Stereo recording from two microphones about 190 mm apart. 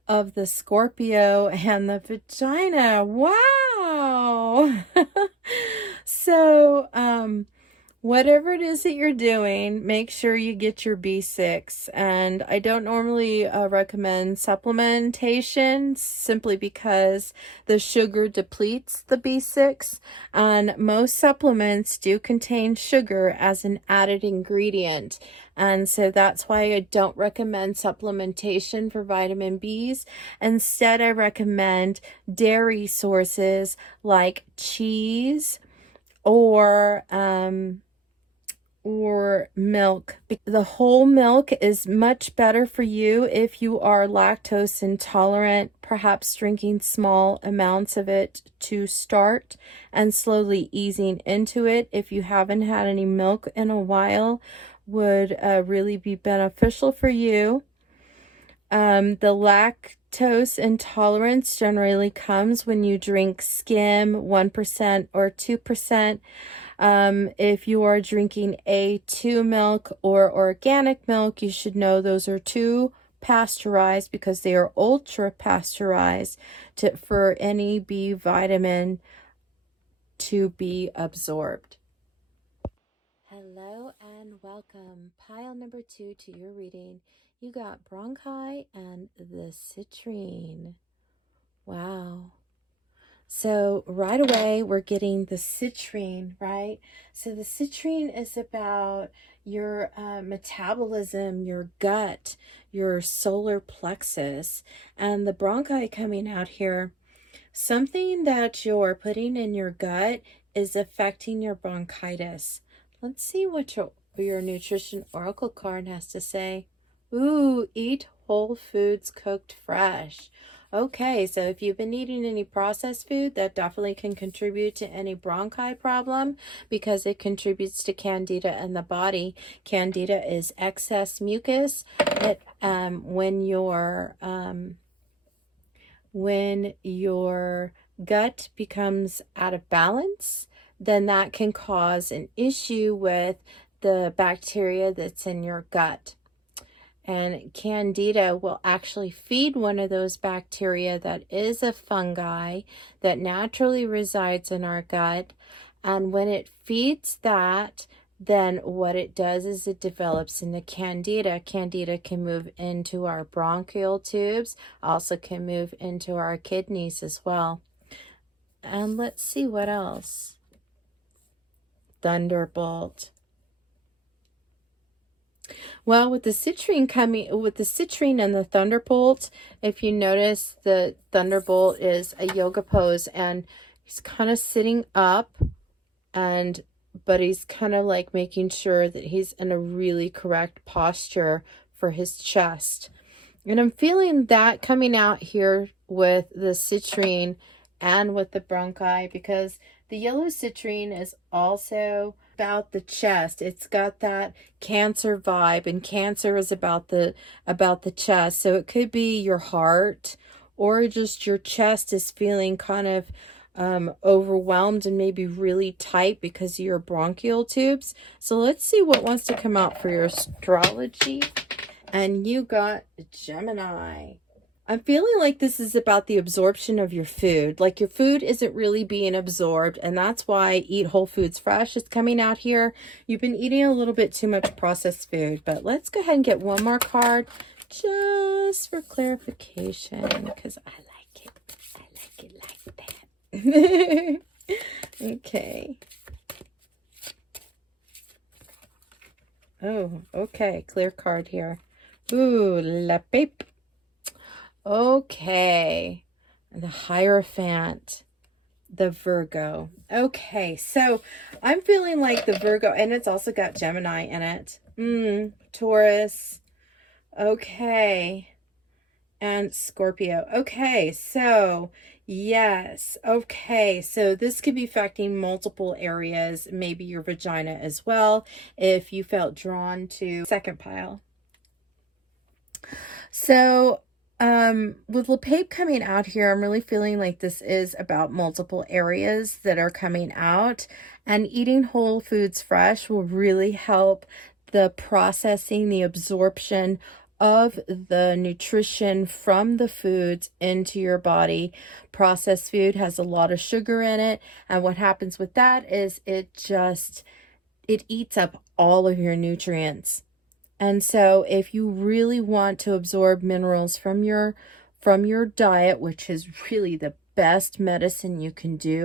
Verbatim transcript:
of the Scorpio and the vagina. Wow. So, um, whatever it is that you're doing, make sure you get your B six. And I don't normally uh, recommend supplementation simply because the sugar depletes the B six. And most supplements do contain sugar as an added ingredient. And so that's why I don't recommend supplementation for vitamin B's. Instead, I recommend dairy sources like cheese or, um, or milk. The whole milk is much better for you if you are lactose intolerant, perhaps drinking small amounts of it to start and slowly easing into it if you haven't had any milk in a while would uh, really be beneficial for you. Um, the lactose intolerance generally comes when you drink skim one percent or two percent. Um, if you are drinking A two milk or organic milk, you should know those are two pasteurized because they are ultra pasteurized to, for any B vitamin to be absorbed. Hello and welcome. Pile number two to your reading. You got bronchi and the citrine. Wow. So right away, we're getting the citrine, right? So the citrine is about your uh, metabolism, your gut, your solar plexus, and the bronchi coming out here. Something that you're putting in your gut is affecting your bronchitis. Let's see what your, your nutrition oracle card has to say. Ooh, eat whole foods cooked fresh. Okay, so if you've been eating any processed food, that definitely can contribute to any bronchi problem because it contributes to candida in the body. Candida is excess mucus. It, um, when your um, when your gut becomes out of balance, then that can cause an issue with the bacteria that's in your gut. And candida will actually feed one of those bacteria that is a fungi that naturally resides in our gut. And when it feeds that, then what it does is it develops into candida. Candida can move into our bronchial tubes, also can move into our kidneys as well. And let's see what else. Thunderbolt. Well, with the citrine coming, with the citrine and the thunderbolt, if you notice, the thunderbolt is a yoga pose, and he's kind of sitting up, and but he's kind of like making sure that he's in a really correct posture for his chest. And I'm feeling that coming out here with the citrine and with the bronchi, because the yellow citrine is also about the chest. It's got that Cancer vibe, and Cancer is about the about the chest. So it could be your heart, or just your chest is feeling kind of um, overwhelmed and maybe really tight because of your bronchial tubes. So let's see what wants to come out for your astrology. And you got Gemini. I'm feeling like this is about the absorption of your food. Like your food isn't really being absorbed, and that's why Eat Whole Foods Fresh is coming out here. You've been eating a little bit too much processed food, but let's go ahead and get one more card just for clarification, because I like it. I like it like that. Okay. Oh, okay. Clear card here. Ooh, la pipe. Okay, the Hierophant, the Virgo. Okay, so I'm feeling like the Virgo, and it's also got Gemini in it. Mm, Taurus. Okay, and Scorpio. Okay, so yes. Okay, so this could be affecting multiple areas, maybe your vagina as well, if you felt drawn to second pile. So Um, with LePape coming out here, I'm really feeling like this is about multiple areas that are coming out, and eating whole foods fresh will really help the processing, the absorption of the nutrition from the foods into your body. Processed food has a lot of sugar in it, and what happens with that is it just, it eats up all of your nutrients. And so if you really want to absorb minerals from your from your diet, which is really the best medicine you can do,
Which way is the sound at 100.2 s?
45° right (ahead or behind).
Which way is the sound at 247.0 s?
25° right (ahead or behind).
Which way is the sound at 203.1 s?
40° right (ahead or behind).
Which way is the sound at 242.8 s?
30° right (ahead or behind).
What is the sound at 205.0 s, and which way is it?
Speech, 25° right (ahead or behind).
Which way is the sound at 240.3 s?
30° right (ahead or behind).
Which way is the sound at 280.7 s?
25° right (ahead or behind).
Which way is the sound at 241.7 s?
25° right (ahead or behind).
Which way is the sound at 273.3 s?
40° right (ahead or behind).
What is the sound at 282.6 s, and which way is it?
Speech, 45° right (ahead or behind).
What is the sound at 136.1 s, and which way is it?
Speech, 35° right (ahead or behind).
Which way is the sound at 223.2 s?
45° right (ahead or behind).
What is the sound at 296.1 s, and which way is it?
Speech, 45° right (ahead or behind).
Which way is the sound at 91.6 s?
25° right (ahead or behind).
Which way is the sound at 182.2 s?
25° right (ahead or behind).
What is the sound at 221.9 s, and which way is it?
Speech, 35° right (ahead or behind).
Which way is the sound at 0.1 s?
35° right (ahead or behind).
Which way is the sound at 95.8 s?
45° right (ahead or behind).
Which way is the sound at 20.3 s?
30° right (ahead or behind).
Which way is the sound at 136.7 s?
35° right (ahead or behind).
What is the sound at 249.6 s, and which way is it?
Speech, 35° right (ahead or behind).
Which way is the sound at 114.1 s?
25° right (ahead or behind).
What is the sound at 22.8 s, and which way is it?
A woman's voice, 40° right (ahead or behind).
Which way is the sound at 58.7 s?
35° right (ahead or behind).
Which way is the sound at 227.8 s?
30° right (ahead or behind).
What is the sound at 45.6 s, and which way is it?
Speech, 35° right (ahead or behind).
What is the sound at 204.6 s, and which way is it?
Speech, 25° right (ahead or behind).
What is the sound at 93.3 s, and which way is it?
Speech, 25° right (ahead or behind).